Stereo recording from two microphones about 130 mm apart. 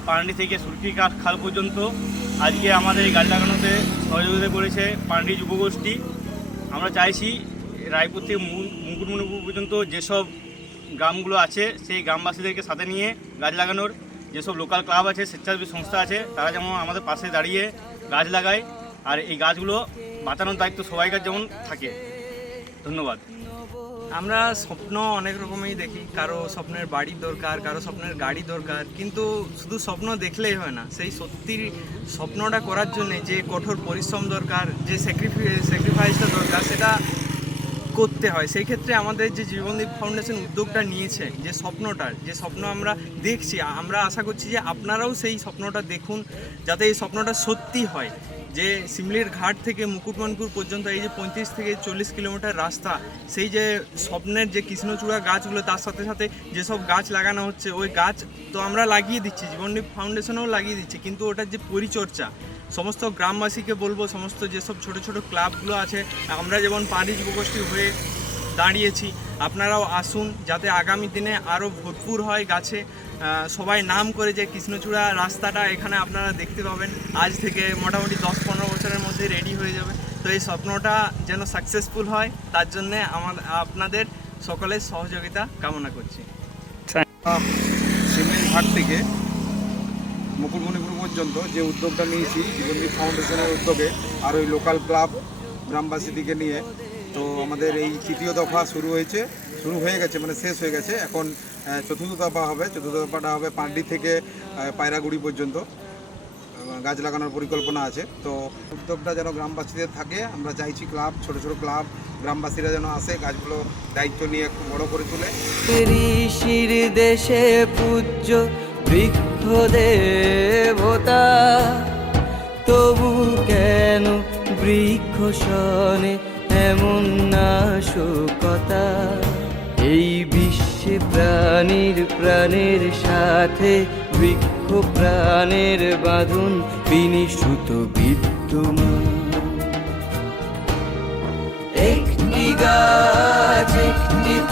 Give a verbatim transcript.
পানাডি থেকে সুরকিঘাট খাল পর্যন্ত আজকে আমাদের এই গাড়ি লাগানোতে সহযোগিতা করেছে পানাডি যুবগোষ্ঠী। আমরা চাইছি রায়পুর থেকে মুকুটমণিপুর পর্যন্ত যেসব গ্রামগুলো আছে সেই গ্রামবাসীদেরকে সাথে নিয়ে গাছ লাগানোর, যেসব লোকাল ক্লাব আছে, স্বেচ্ছাসেবী সংস্থা আছে, তারা যেমন আমাদের পাশে দাঁড়িয়ে গাছ লাগায় আর এই গাছগুলো বাঁচানোর দায়িত্ব সবাইকার যেমন থাকে। ধন্যবাদ। আমরা স্বপ্ন অনেক রকমই দেখি, কারো স্বপ্নের বাড়ির দরকার, কারো স্বপ্নের গাড়ি দরকার, কিন্তু শুধু স্বপ্ন দেখলেই হয় না। সেই সত্যির স্বপ্নটা করার জন্যে যে কঠোর পরিশ্রম দরকার, যে স্যাক্রিফাইসটা দরকার, সেটা করতে হয়। সেই ক্ষেত্রে আমাদের যে জীবনদীপ ফাউন্ডেশন উদ্যোগটা নিয়েছে, যে স্বপ্নটার যে স্বপ্ন আমরা দেখছি, আমরা আশা করছি যে আপনারাও সেই স্বপ্নটা দেখুন, যাতে এই স্বপ্নটা সত্যি হয়। যে শিমলির ঘাট থেকে মুকুটমণিপুর পর্যন্ত এই যে পঁয়ত্রিশ থেকে চল্লিশ কিলোমিটার রাস্তা, সেই যে স্বপ্নের যে কৃষ্ণচূড়া গাছগুলো, তার সাথে সাথে যেসব গাছ লাগানো হচ্ছে, ওই গাছ তো আমরা লাগিয়ে দিচ্ছি, জীবনদীপ ফাউন্ডেশনেও লাগিয়ে দিচ্ছি, কিন্তু ওটার যে পরিচর্যা, সমস্ত গ্রামবাসীকে বলবো, সমস্ত যেসব ছোট ছোট ক্লাবগুলো আছে, আমরা যেমন পানাডি যুবগোষ্ঠী হয়ে দাঁড়িয়েছি, আপনারাও আসুন, যাতে আগামী দিনে আরও ভরপুর হয় গাছে। সবাই নাম করে যে কৃষ্ণচূড়া রাস্তাটা এখানে আপনারা দেখতে পাবেন, আজ থেকে মোটামুটি দশ পনেরো বছরের মধ্যে রেডি হয়ে যাবে। তো এই স্বপ্নটা যেন সাকসেসফুল হয়, তার জন্যে আমাদের আপনাদের সকলের সহযোগিতা কামনা করছি। শিমলির ঘাট থেকে মুকুটমণিপুর পর্যন্ত যে উদ্যোগটা নিয়েছি জীবনদীপ ফাউন্ডেশনের উদ্যোগে আর ওই লোকাল ক্লাব গ্রামবাসীদিকে নিয়ে, তো আমাদের এই তৃতীয় দফা শুরু হয়েছে শুরু হয়ে গেছে মানে শেষ হয়ে গেছে। এখন চতুর্থ দফা হবে। চতুর্থ দফাটা হবে পানাডি থেকে পায়রাগুড়ি পর্যন্ত গাছ লাগানোর পরিকল্পনা আছে। তো উদ্যোগটা যেন গ্রামবাসীদের থাকে, আমরা চাইছি ক্লাব, ছোট ছোট ক্লাব, গ্রামবাসীরা যেন আসে, গাছগুলো দায়িত্ব নিয়ে একটু বড় করে তোলে। ঋষির দেশে পূজ্য বৃক্ষ দেবতা, তবু কেন বৃক্ষ শনে এমন নাশকতা? এই বিশ্বে প্রাণীর প্রাণের সাথে বৃক্ষ প্রাণের বাঁধন বিনিশুত বিদ্যমান। একটি গাছ একটি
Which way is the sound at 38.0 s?
10° right (ahead or behind).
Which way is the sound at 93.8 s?
75° right (ahead or behind).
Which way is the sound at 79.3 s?
15° right (ahead or behind).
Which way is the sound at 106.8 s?
20° left (ahead or behind).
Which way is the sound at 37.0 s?
60° right (ahead or behind).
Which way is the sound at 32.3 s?
5° right (ahead or behind).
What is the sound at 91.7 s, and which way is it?
Speech, 50° right (ahead or behind).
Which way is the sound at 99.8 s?
20° left (ahead or behind).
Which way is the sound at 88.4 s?
90° right.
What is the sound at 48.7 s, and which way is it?
Speech, 10° right (ahead or behind).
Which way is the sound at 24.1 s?
15° right (ahead or behind).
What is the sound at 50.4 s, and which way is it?
Speech, 20° left (ahead or behind).